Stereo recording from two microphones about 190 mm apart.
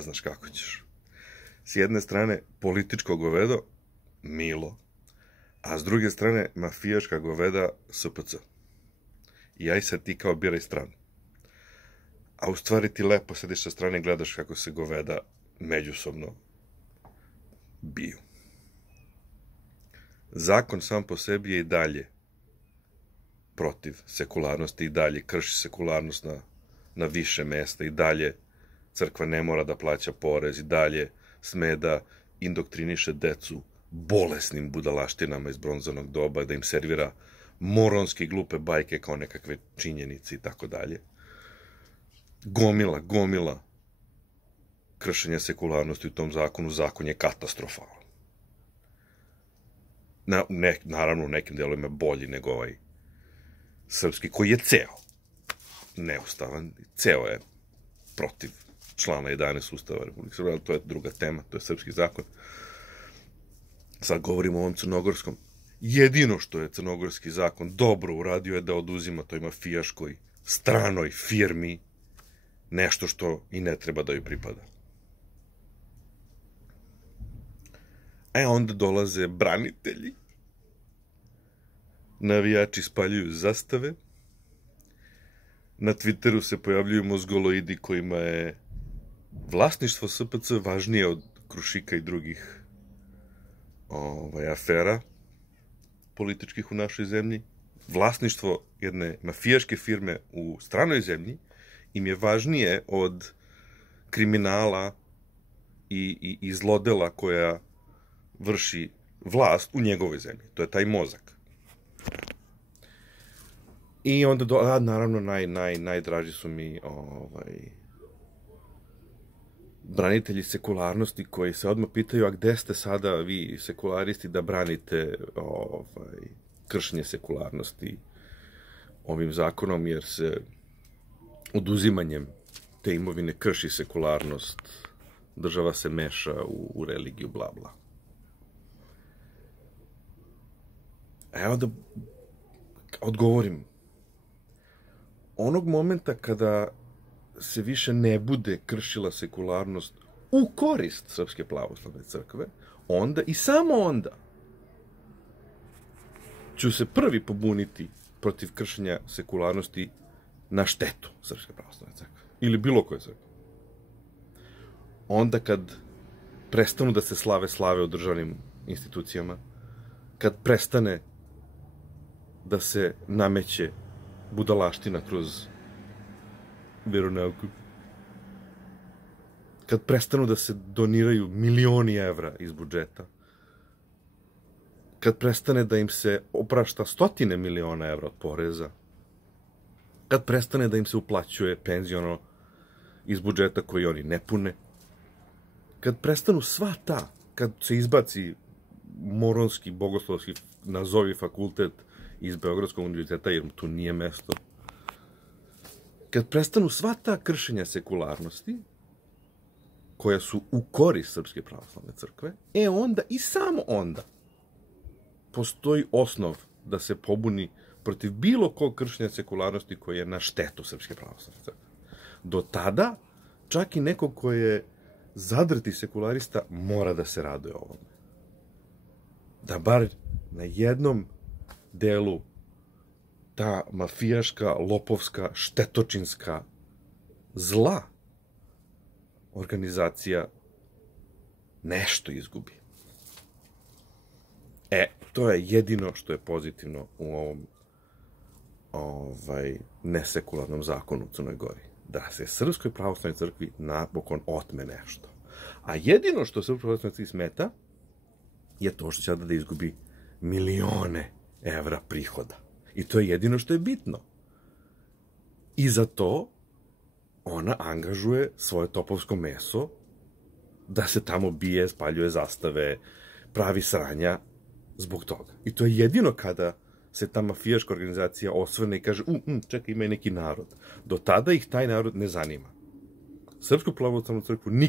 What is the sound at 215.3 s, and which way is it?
Speech, 15° right (ahead or behind).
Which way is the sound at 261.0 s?
10° right (ahead or behind).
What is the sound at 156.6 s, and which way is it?
Speech, 5° right (ahead or behind).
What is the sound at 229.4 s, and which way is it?
Speech, 10° right (ahead or behind).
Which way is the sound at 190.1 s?
5° right (ahead or behind).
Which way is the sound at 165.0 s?
Centre (ahead or behind).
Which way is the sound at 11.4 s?
10° right (ahead or behind).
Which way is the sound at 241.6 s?
5° right (ahead or behind).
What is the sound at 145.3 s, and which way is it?
Speech, 15° right (ahead or behind).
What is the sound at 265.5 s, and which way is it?
Speech, 10° right (ahead or behind).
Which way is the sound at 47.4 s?
Centre (ahead or behind).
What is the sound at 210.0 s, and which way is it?
Speech, 10° right (ahead or behind).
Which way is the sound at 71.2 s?
10° right (ahead or behind).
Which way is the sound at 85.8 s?
15° right (ahead or behind).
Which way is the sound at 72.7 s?
10° right (ahead or behind).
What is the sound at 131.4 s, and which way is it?
Speech, 5° right (ahead or behind).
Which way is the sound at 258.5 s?
15° right (ahead or behind).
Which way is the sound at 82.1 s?
5° right (ahead or behind).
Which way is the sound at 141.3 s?
10° right (ahead or behind).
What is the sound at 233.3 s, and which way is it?
Speech, 5° right (ahead or behind).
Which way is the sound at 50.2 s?
10° right (ahead or behind).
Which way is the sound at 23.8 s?
10° right (ahead or behind).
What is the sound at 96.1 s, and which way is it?
Speech, 5° right (ahead or behind).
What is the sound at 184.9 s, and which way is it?
Speech, 5° right (ahead or behind).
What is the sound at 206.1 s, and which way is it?
Speech, 10° right (ahead or behind).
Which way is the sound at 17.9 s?
10° right (ahead or behind).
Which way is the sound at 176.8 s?
10° right (ahead or behind).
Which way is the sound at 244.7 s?
10° right (ahead or behind).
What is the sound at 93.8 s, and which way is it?
Speech, 15° right (ahead or behind).